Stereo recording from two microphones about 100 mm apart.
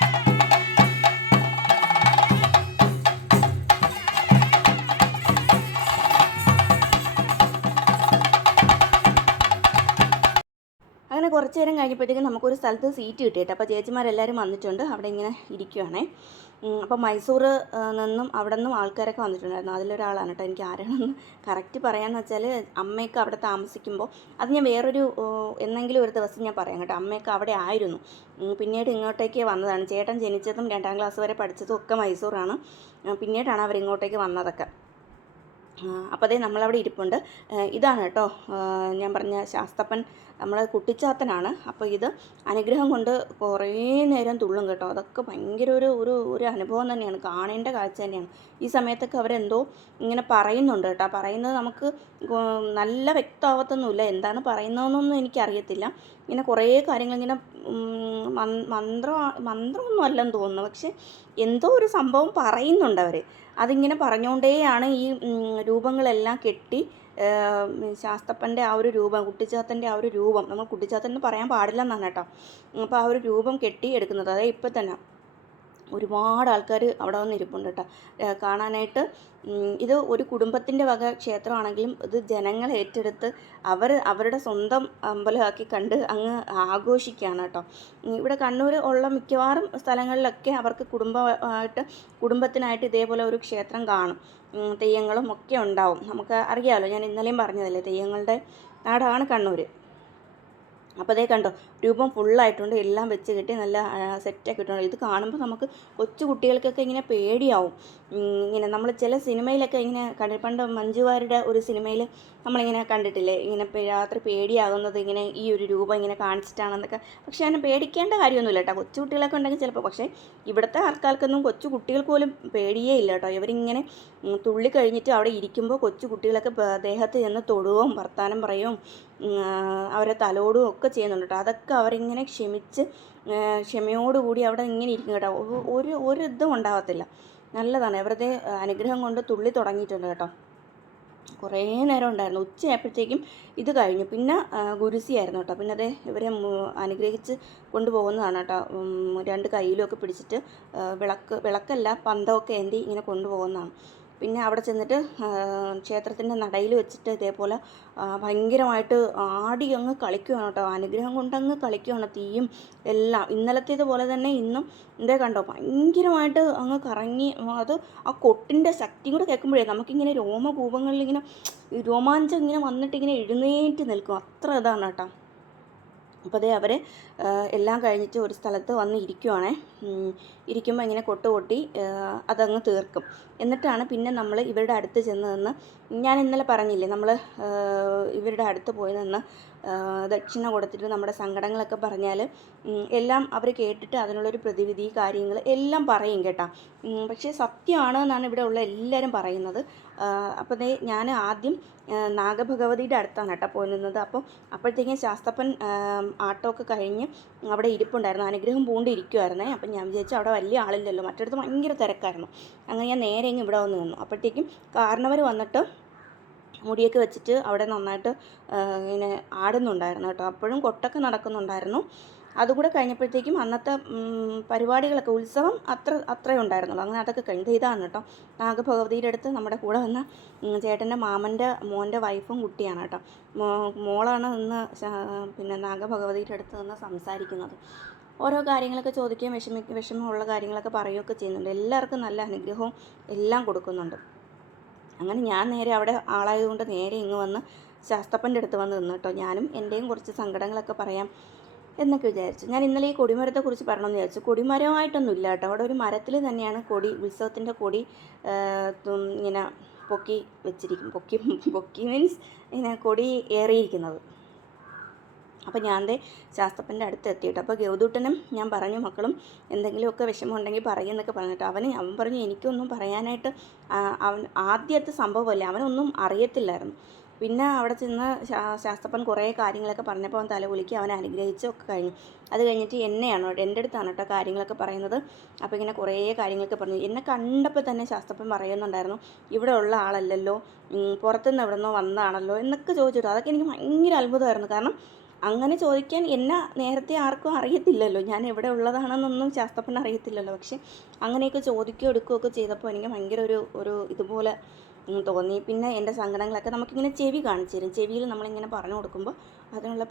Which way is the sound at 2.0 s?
80° left.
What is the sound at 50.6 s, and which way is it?
A woman's voice, 30° right (ahead or behind).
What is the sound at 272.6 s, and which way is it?
A woman's voice, 40° right (ahead or behind).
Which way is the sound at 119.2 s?
35° right (ahead or behind).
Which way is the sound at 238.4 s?
30° right (ahead or behind).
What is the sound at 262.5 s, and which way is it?
A woman's voice, 40° right (ahead or behind).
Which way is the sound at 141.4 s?
40° right (ahead or behind).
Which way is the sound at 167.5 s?
35° right (ahead or behind).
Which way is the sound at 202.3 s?
25° right (ahead or behind).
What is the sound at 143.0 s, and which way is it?
A woman's voice, 35° right (ahead or behind).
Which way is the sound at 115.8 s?
40° right (ahead or behind).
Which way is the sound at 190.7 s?
35° right (ahead or behind).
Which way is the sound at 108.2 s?
30° right (ahead or behind).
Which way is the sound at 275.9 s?
40° right (ahead or behind).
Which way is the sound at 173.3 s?
40° right (ahead or behind).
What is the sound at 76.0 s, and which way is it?
A woman's voice, 35° right (ahead or behind).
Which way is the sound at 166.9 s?
35° right (ahead or behind).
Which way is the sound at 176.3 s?
40° right (ahead or behind).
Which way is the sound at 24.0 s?
40° right (ahead or behind).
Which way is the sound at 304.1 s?
40° right (ahead or behind).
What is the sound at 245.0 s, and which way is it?
A woman's voice, 45° right (ahead or behind).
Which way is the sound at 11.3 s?
35° right (ahead or behind).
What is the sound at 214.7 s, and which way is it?
A woman's voice, 40° right (ahead or behind).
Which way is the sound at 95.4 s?
35° right (ahead or behind).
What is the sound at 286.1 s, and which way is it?
A woman's voice, 35° right (ahead or behind).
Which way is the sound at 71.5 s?
40° right (ahead or behind).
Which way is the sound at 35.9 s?
35° right (ahead or behind).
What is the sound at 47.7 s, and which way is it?
A woman's voice, 35° right (ahead or behind).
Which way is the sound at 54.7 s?
25° right (ahead or behind).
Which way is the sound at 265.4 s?
35° right (ahead or behind).